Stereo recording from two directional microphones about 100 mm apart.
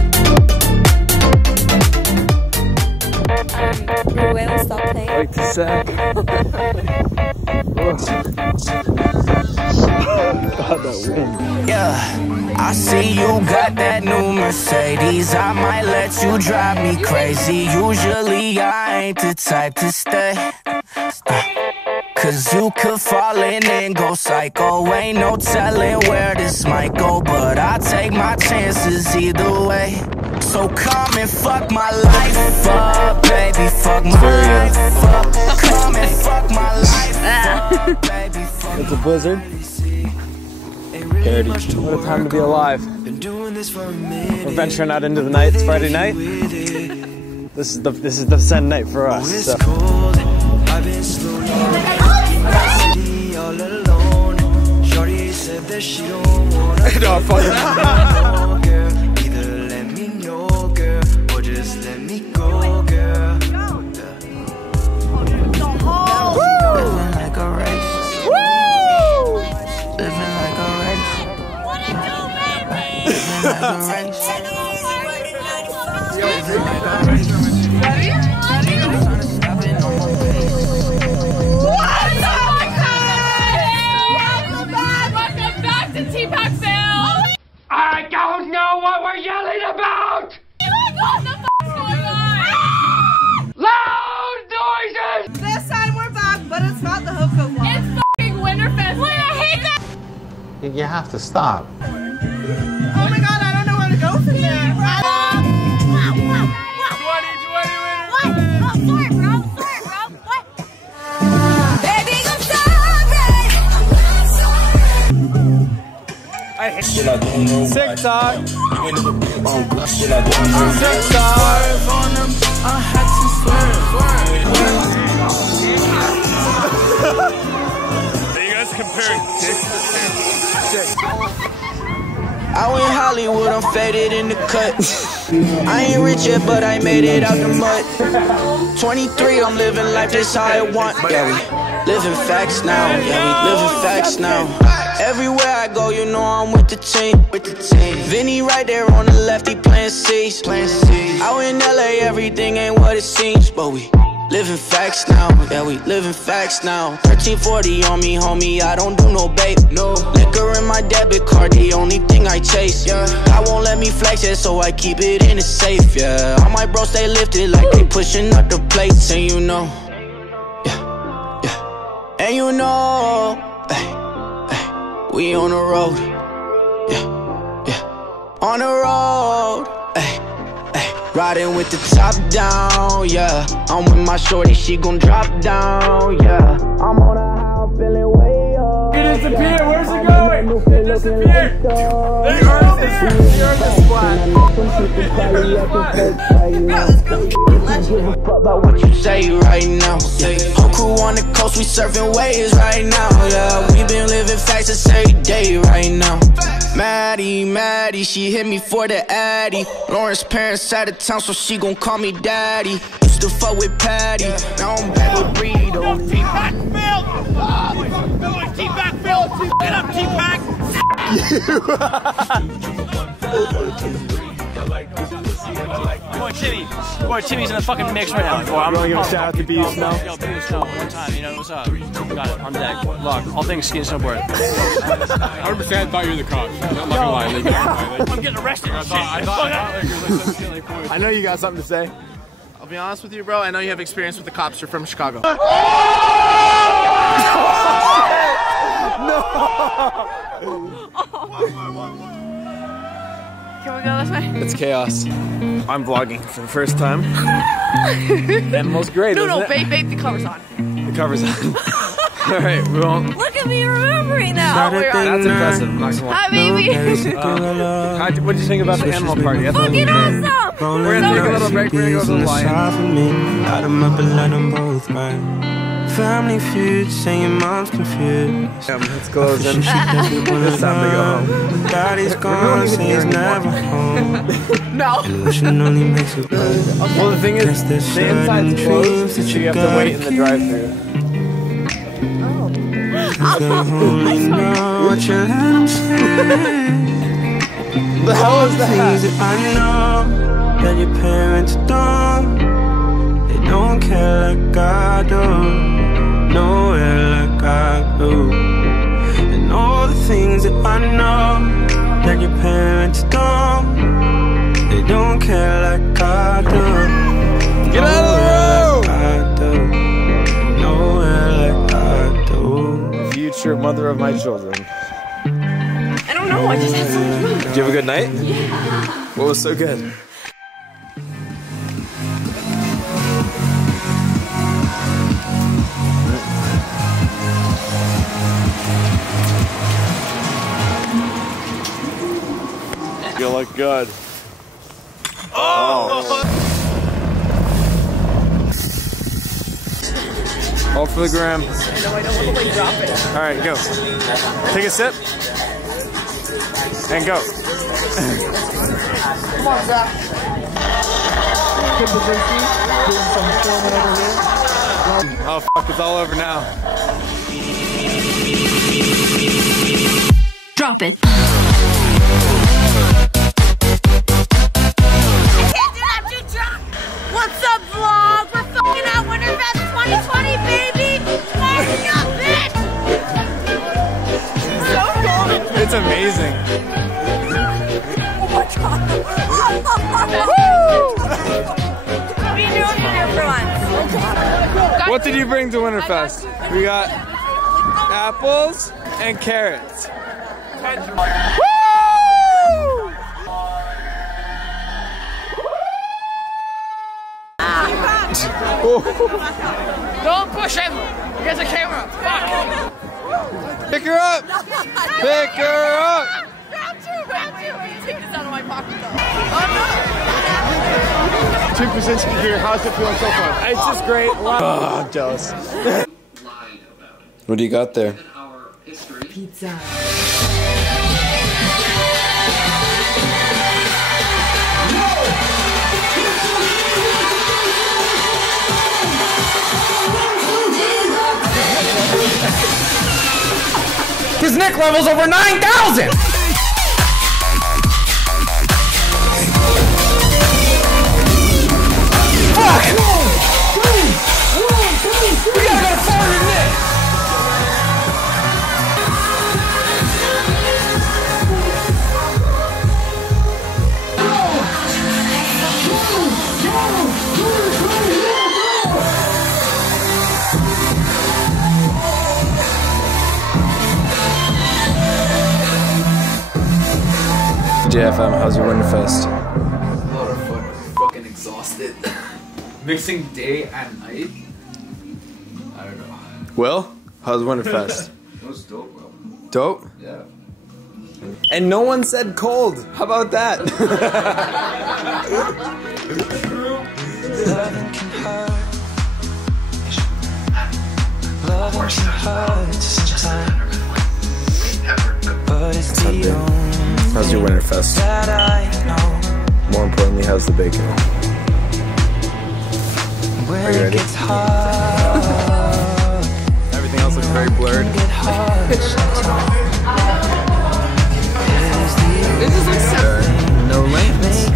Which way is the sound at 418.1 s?
5° right (ahead or behind).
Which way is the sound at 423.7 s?
20° right (ahead or behind).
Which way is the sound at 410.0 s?
Centre (ahead or behind).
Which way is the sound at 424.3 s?
Centre (ahead or behind).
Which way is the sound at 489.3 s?
Centre (ahead or behind).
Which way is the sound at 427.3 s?
Centre (ahead or behind).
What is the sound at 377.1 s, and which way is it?
Music, centre (ahead or behind).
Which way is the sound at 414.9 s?
Centre (ahead or behind).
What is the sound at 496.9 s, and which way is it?
Music, centre (ahead or behind).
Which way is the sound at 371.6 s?
Centre (ahead or behind).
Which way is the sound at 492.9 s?
10° right (ahead or behind).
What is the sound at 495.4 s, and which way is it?
Speech, centre (ahead or behind).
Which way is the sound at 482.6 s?
5° right (ahead or behind).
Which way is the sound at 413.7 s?
Centre (ahead or behind).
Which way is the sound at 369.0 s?
Centre (ahead or behind).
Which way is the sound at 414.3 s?
35° right (ahead or behind).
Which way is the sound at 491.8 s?
30° right (ahead or behind).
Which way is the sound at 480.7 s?
Centre (ahead or behind).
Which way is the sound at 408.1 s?
5° left (ahead or behind).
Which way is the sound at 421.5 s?
10° right (ahead or behind).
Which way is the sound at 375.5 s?
Centre (ahead or behind).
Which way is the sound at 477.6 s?
Centre (ahead or behind).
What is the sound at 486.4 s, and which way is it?
Speech, centre (ahead or behind).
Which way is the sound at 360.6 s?
15° left (ahead or behind).